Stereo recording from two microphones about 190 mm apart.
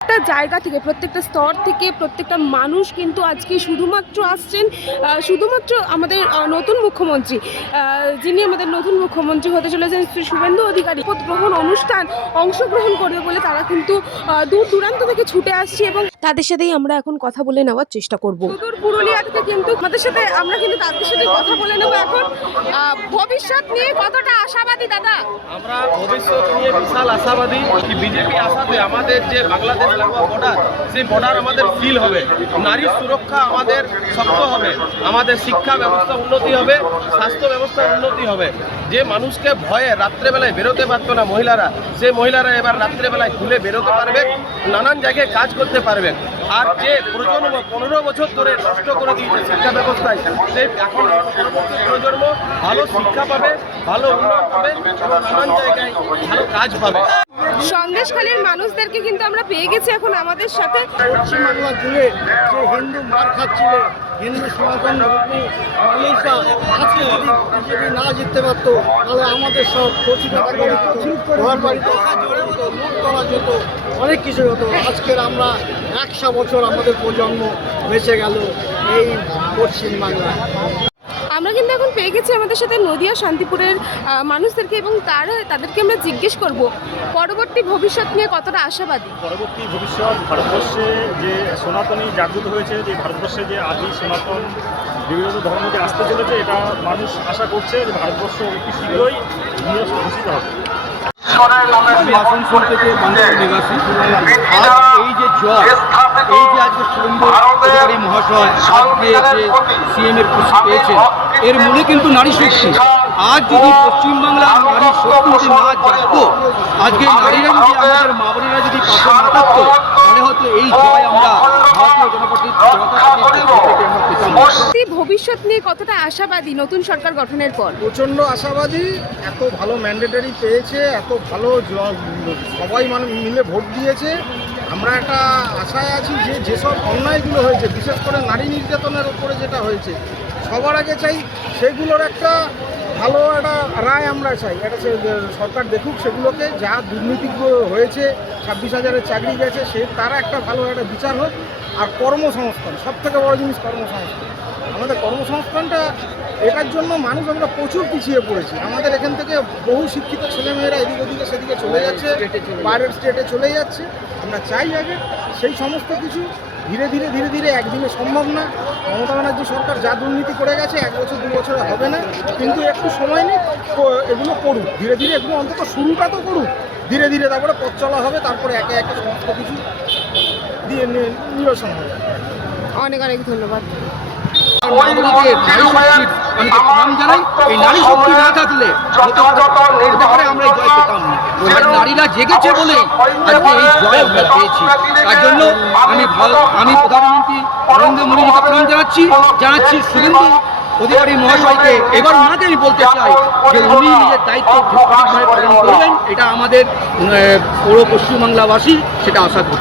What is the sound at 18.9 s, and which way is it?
Speech, 10° left (ahead or behind).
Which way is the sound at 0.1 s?
5° left (ahead or behind).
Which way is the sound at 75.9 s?
5° right (ahead or behind).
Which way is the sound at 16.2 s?
45° right (ahead or behind).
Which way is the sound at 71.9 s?
60° left (ahead or behind).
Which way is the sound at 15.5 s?
20° left (ahead or behind).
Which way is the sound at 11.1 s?
5° left (ahead or behind).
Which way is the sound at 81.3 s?
35° left (ahead or behind).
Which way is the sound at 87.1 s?
55° left (ahead or behind).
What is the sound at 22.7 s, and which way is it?
Speech, 30° left (ahead or behind).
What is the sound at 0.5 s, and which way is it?
Speech, 20° left (ahead or behind).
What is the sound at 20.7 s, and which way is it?
Speech, 30° left (ahead or behind).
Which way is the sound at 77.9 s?
5° right (ahead or behind).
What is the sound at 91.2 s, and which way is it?
Speech, 10° left (ahead or behind).